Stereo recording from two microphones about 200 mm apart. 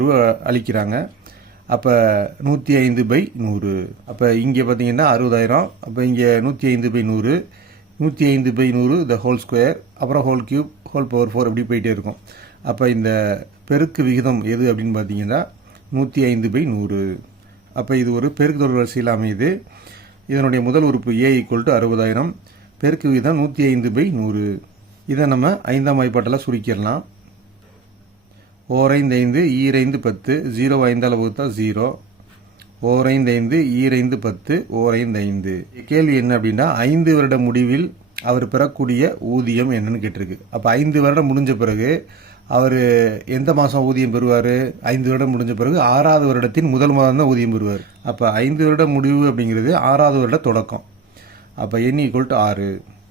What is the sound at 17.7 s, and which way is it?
Speech, 50° right (ahead or behind).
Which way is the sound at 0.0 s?
50° right (ahead or behind).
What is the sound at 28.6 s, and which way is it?
Speech, 50° right (ahead or behind).